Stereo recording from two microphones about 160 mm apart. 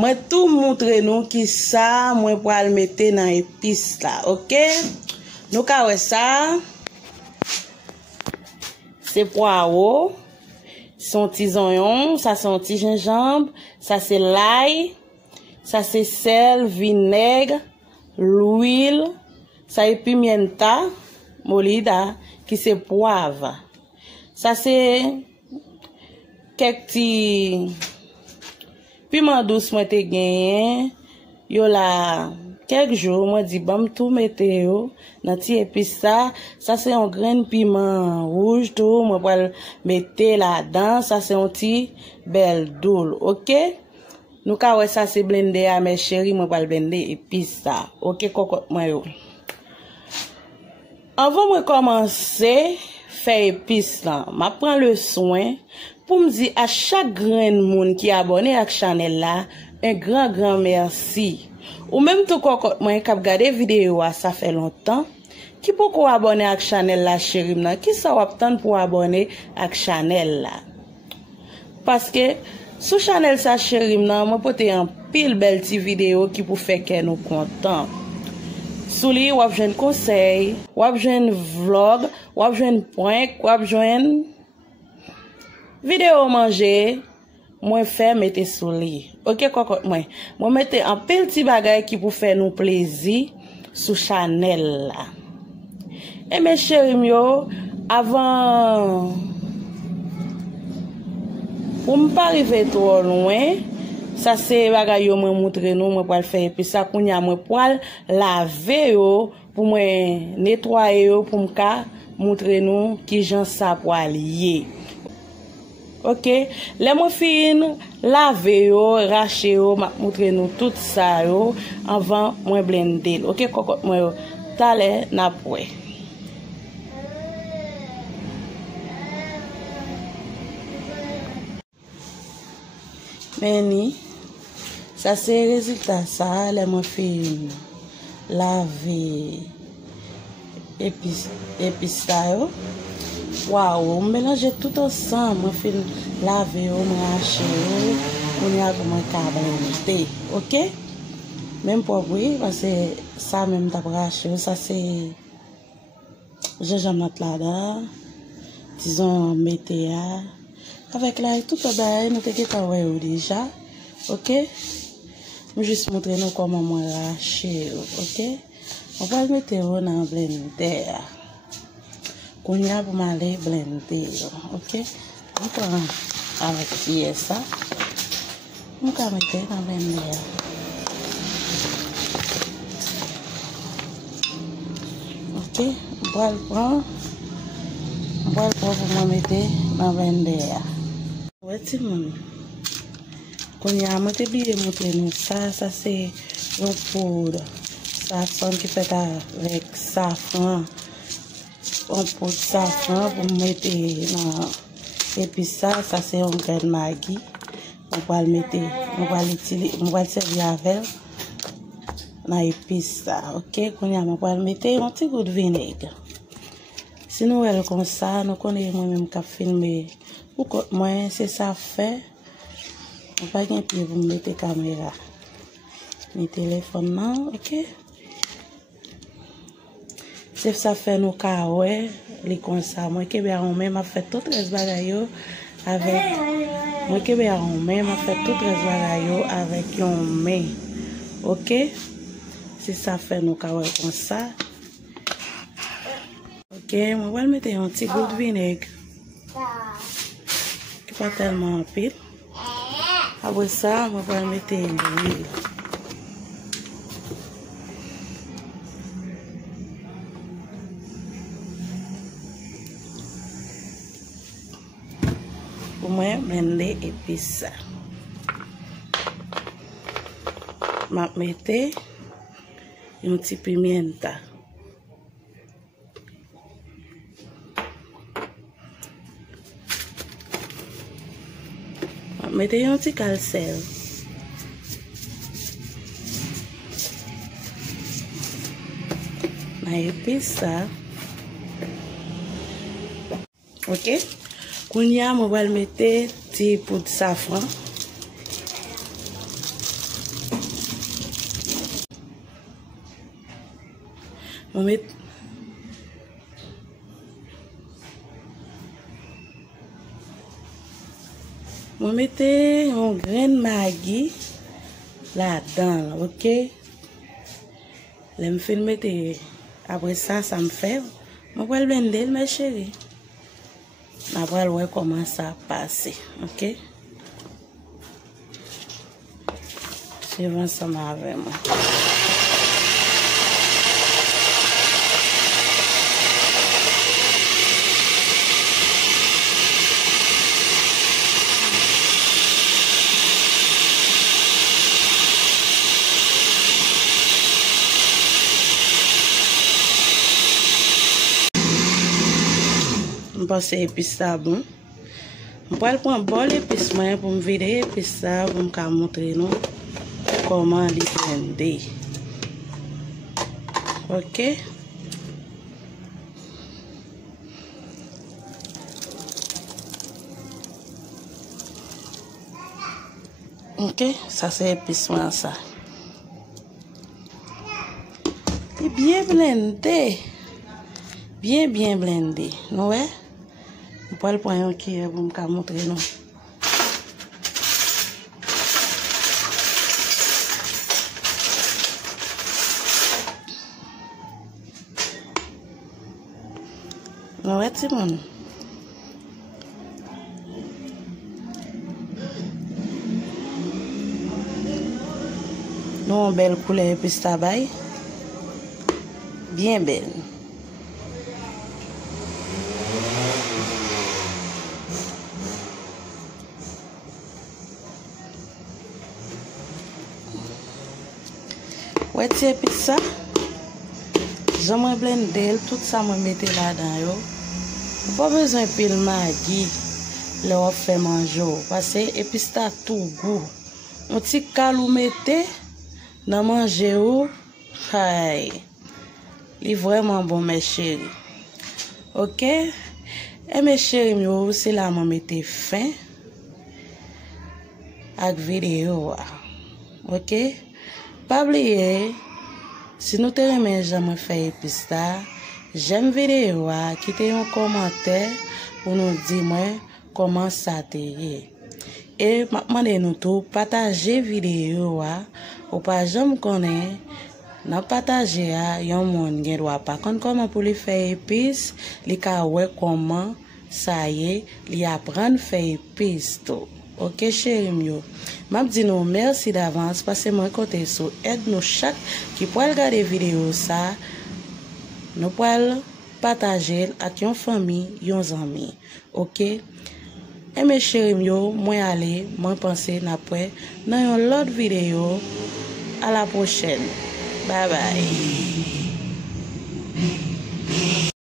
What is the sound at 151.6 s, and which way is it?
Speech, 20° left (ahead or behind).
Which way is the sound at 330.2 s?
10° left (ahead or behind).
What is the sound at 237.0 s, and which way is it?
Speech, 10° left (ahead or behind).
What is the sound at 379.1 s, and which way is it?
A woman's voice, 10° left (ahead or behind).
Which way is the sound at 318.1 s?
Centre (ahead or behind).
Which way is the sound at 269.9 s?
20° right (ahead or behind).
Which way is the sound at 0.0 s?
10° left (ahead or behind).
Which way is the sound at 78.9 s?
10° right (ahead or behind).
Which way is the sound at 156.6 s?
30° left (ahead or behind).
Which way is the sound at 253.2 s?
20° right (ahead or behind).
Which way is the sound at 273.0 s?
5° right (ahead or behind).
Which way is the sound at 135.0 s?
15° left (ahead or behind).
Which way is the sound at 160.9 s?
30° left (ahead or behind).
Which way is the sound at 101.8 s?
15° right (ahead or behind).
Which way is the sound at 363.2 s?
10° left (ahead or behind).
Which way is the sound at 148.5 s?
20° left (ahead or behind).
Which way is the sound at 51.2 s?
5° right (ahead or behind).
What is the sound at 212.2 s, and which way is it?
Speech, 20° left (ahead or behind).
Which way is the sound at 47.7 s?
5° right (ahead or behind).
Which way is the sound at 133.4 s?
20° left (ahead or behind).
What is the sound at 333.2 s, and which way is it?
Tools, centre (ahead or behind).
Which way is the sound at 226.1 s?
20° left (ahead or behind).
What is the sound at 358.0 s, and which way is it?
A woman's voice, centre (ahead or behind).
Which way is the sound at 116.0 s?
Centre (ahead or behind).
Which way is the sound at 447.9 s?
15° left (ahead or behind).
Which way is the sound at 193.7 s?
Centre (ahead or behind).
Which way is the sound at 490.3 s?
15° left (ahead or behind).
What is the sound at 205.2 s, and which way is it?
Speech, 20° left (ahead or behind).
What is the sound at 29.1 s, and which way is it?
Speech, 5° right (ahead or behind).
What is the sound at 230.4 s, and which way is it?
A woman's voice, 15° left (ahead or behind).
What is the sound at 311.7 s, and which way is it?
Speech, centre (ahead or behind).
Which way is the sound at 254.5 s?
5° right (ahead or behind).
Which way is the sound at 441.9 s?
10° left (ahead or behind).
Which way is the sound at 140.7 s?
20° left (ahead or behind).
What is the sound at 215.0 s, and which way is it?
Speech, 10° left (ahead or behind).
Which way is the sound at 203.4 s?
15° left (ahead or behind).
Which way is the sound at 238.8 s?
15° left (ahead or behind).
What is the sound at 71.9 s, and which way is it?
A woman's voice, 5° right (ahead or behind).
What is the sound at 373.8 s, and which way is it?
Speech, 10° left (ahead or behind).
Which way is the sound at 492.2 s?
5° right (ahead or behind).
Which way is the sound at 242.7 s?
15° left (ahead or behind).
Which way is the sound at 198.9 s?
15° left (ahead or behind).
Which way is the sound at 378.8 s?
20° left (ahead or behind).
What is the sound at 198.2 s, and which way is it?
Speech, centre (ahead or behind).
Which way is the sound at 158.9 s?
30° left (ahead or behind).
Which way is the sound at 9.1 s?
5° right (ahead or behind).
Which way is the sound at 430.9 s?
20° left (ahead or behind).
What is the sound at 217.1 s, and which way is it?
Speech, 15° left (ahead or behind).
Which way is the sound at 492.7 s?
15° left (ahead or behind).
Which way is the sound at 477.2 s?
20° left (ahead or behind).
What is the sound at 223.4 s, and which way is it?
Speech, 20° left (ahead or behind).